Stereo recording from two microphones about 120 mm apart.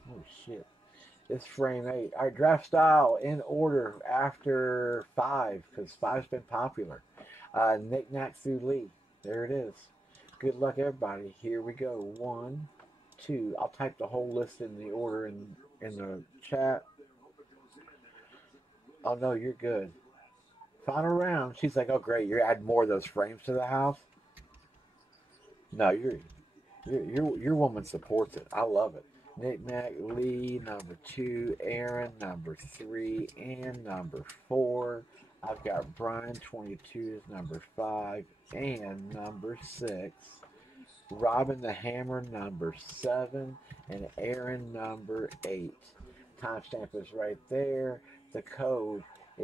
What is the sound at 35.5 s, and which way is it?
Speech, 15° left (ahead or behind).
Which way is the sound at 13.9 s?
10° left (ahead or behind).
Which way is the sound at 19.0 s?
15° left (ahead or behind).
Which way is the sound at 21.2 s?
Centre (ahead or behind).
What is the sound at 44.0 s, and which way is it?
Speech, 25° left (ahead or behind).